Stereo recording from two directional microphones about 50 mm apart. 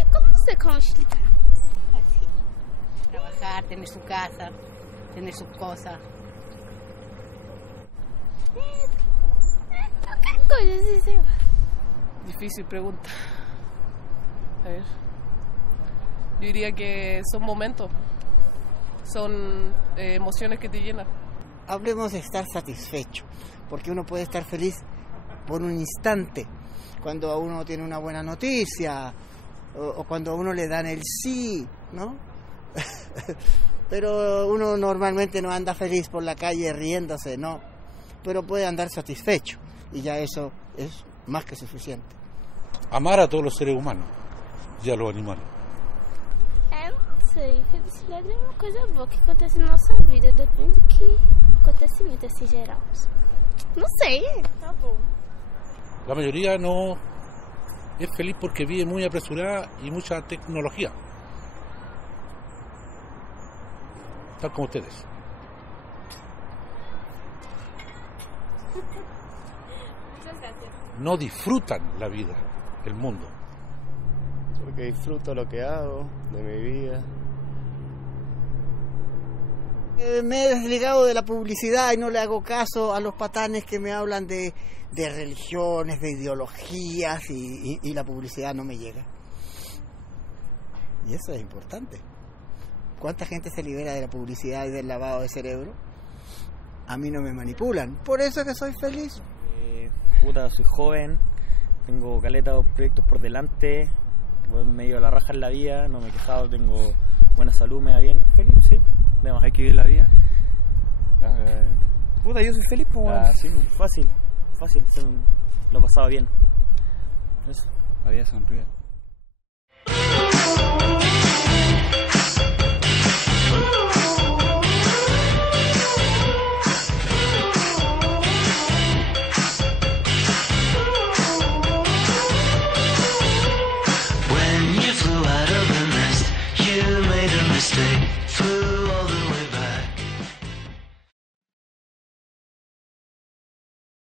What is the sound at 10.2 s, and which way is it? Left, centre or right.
Speech, centre.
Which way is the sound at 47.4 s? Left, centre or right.
Centre.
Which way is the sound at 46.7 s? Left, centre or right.
Centre.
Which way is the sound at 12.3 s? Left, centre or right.
Centre.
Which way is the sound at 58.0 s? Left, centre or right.
Centre.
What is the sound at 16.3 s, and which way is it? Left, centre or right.
Speech, centre.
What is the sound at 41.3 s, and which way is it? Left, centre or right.
Speech, centre.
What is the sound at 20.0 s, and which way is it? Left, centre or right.
Speech, centre.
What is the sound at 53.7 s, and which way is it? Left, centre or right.
Speech, centre.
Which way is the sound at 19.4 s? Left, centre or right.
Centre.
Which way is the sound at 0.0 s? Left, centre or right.
Centre.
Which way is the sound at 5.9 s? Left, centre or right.
Right.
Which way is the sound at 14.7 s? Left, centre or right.
Centre.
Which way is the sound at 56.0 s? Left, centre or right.
Centre.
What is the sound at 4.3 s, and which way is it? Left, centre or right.
Speech, right.